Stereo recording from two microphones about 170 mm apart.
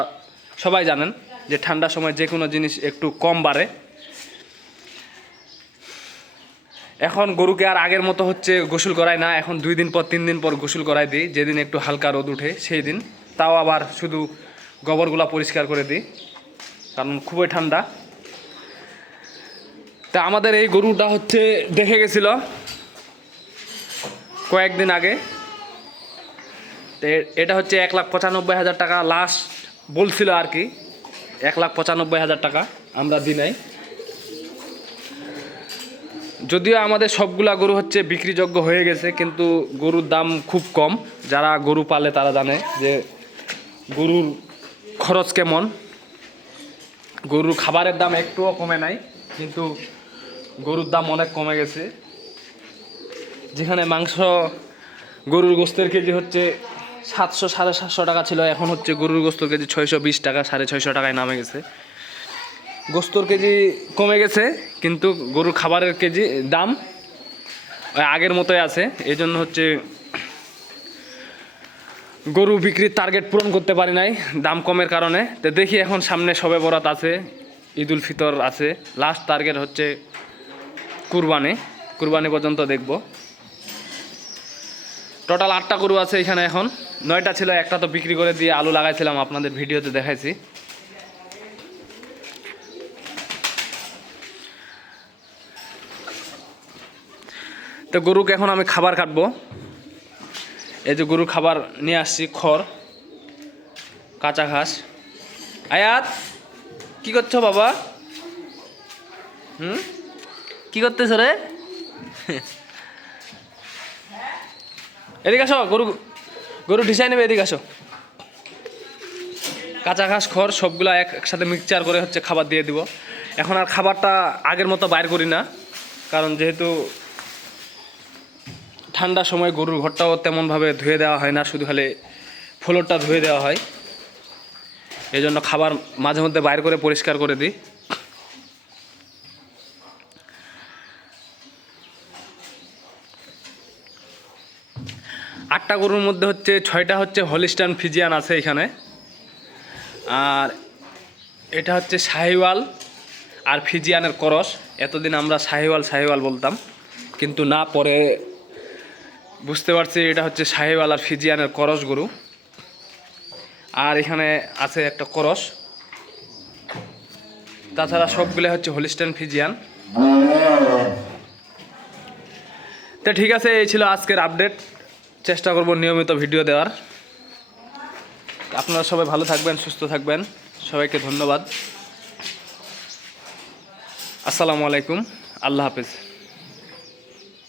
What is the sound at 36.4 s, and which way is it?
A man's voice, 5° right (ahead or behind).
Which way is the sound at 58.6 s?
10° right (ahead or behind).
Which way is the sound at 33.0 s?
65° right (ahead or behind).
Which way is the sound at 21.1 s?
90° right.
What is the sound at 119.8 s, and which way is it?
A man's voice, 5° right (ahead or behind).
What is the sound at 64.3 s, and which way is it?
Speech, 15° right (ahead or behind).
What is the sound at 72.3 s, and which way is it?
A man's voice, 20° right (ahead or behind).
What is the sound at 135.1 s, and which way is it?
A man's voice, centre (ahead or behind).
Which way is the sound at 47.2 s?
30° right (ahead or behind).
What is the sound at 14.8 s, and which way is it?
A man's voice, 5° right (ahead or behind).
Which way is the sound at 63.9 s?
40° right (ahead or behind).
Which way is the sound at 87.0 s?
15° right (ahead or behind).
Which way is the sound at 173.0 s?
5° right (ahead or behind).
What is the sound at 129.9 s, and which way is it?
A man's voice, 5° right (ahead or behind).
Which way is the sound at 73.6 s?
35° right (ahead or behind).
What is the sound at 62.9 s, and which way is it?
A man's voice, 15° right (ahead or behind).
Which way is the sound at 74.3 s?
10° right (ahead or behind).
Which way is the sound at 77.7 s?
35° right (ahead or behind).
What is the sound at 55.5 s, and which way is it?
A man's voice, 50° right (ahead or behind).